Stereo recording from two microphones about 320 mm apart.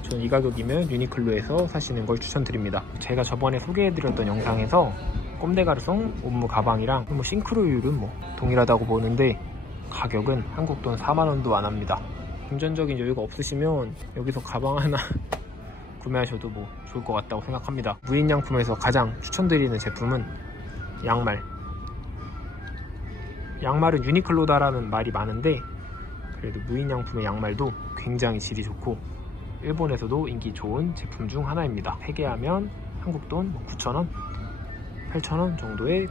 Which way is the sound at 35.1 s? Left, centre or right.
Centre.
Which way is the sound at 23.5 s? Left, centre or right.
Centre.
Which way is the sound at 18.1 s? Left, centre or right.
Centre.